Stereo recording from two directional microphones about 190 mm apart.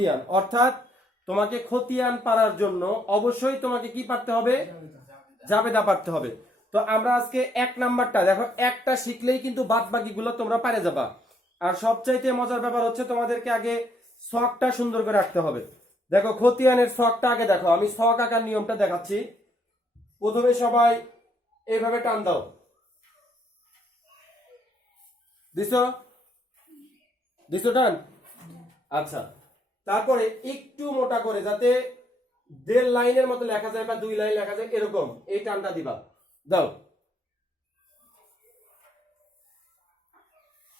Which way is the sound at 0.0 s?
25° right (ahead or behind).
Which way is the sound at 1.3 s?
5° left (ahead or behind).